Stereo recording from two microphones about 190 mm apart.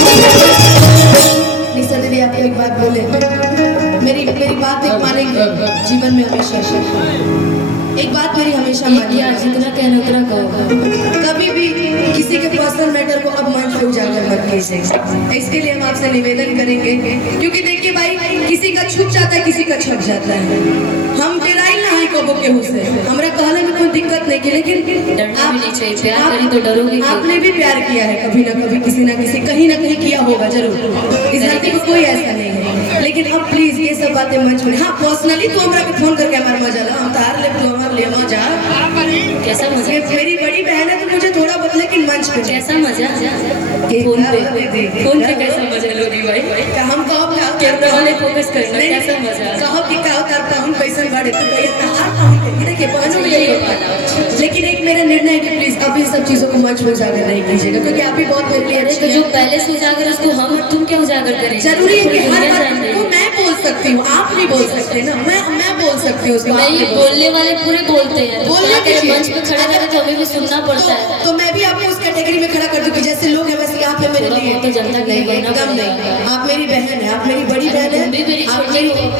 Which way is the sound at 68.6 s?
35° right (ahead or behind).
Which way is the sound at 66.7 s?
30° right (ahead or behind).